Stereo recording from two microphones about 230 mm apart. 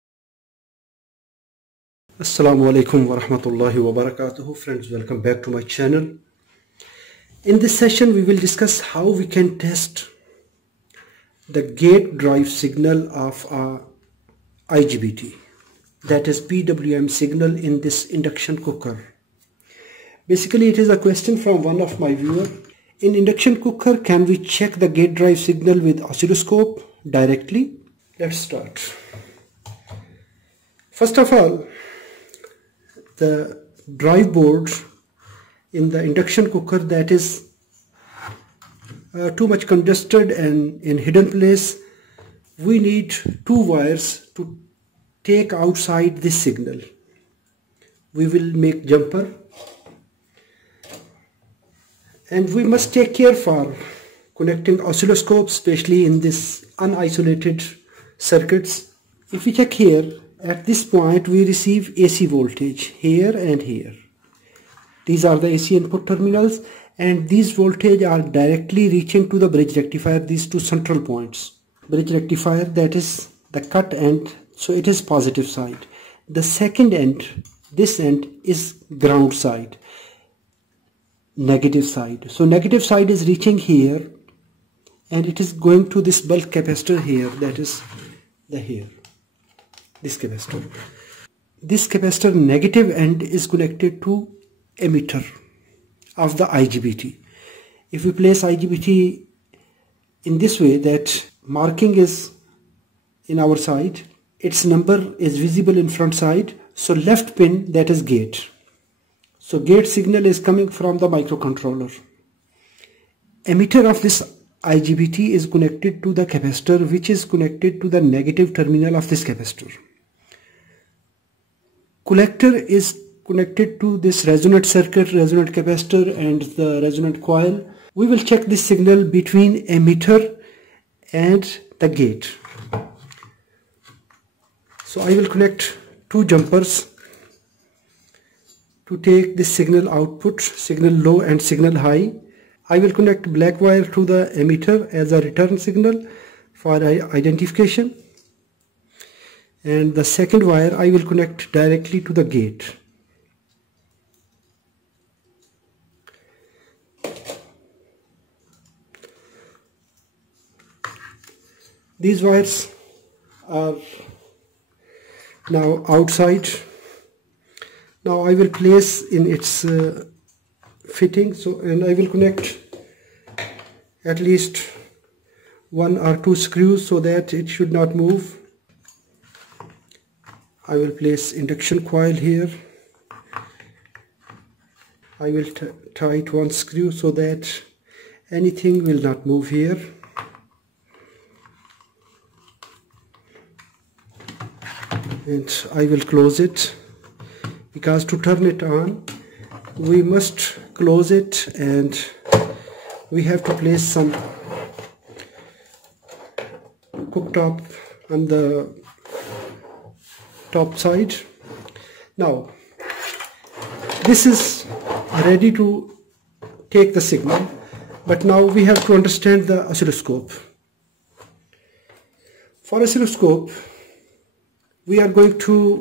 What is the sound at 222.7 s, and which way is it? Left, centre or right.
Speech, right.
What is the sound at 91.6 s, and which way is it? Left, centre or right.
Speech, right.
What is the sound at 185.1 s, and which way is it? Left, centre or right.
Speech, right.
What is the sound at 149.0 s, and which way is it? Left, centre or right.
Speech, right.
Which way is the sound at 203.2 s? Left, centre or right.
Right.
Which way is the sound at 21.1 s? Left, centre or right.
Right.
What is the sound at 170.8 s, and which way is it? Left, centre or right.
Speech, right.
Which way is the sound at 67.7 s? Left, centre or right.
Right.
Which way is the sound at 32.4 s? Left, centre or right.
Right.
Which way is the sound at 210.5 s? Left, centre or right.
Right.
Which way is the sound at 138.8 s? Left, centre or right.
Right.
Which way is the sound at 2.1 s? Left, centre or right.
Right.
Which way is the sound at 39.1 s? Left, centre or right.
Right.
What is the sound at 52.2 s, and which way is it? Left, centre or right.
Speech, right.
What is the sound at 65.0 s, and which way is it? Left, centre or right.
Speech, right.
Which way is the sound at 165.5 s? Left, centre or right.
Right.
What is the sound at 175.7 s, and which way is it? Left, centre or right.
Speech, right.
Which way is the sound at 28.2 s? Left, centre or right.
Right.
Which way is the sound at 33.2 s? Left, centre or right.
Right.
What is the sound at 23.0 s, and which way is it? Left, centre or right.
Speech, right.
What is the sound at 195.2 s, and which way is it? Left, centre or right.
Speech, right.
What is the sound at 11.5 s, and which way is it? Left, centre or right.
Speech, right.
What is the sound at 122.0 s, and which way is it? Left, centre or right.
Speech, right.